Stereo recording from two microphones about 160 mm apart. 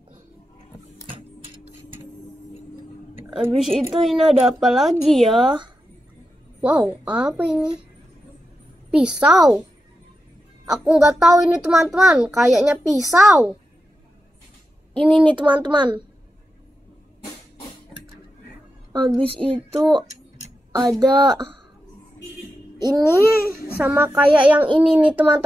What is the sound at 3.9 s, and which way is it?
A child's voice, centre (ahead or behind).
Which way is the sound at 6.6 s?
10° right (ahead or behind).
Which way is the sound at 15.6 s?
30° right (ahead or behind).